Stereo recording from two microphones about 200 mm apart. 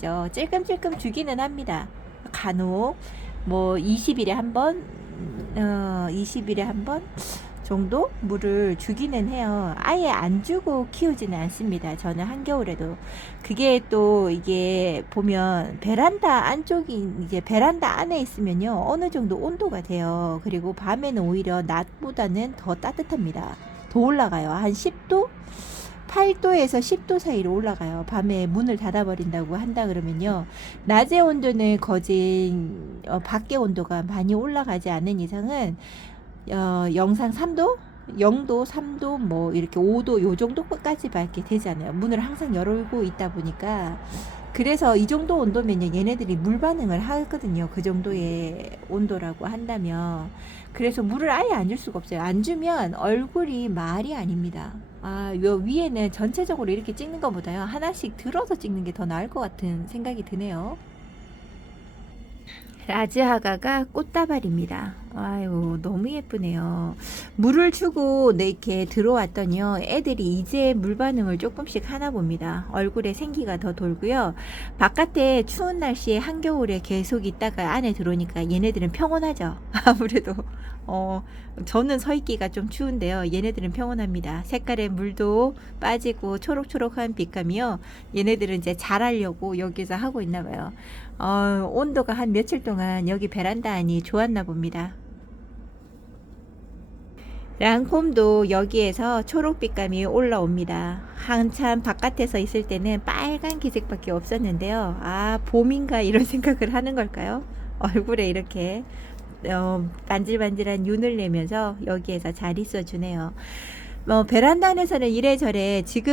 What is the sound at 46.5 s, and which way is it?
A woman's voice, 15° right (ahead or behind).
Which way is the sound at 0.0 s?
10° right (ahead or behind).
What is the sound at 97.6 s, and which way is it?
Speech, 5° right (ahead or behind).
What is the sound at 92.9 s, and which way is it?
Speech, 10° left (ahead or behind).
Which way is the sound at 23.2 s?
15° right (ahead or behind).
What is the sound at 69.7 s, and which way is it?
A woman's voice, 15° right (ahead or behind).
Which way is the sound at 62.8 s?
5° right (ahead or behind).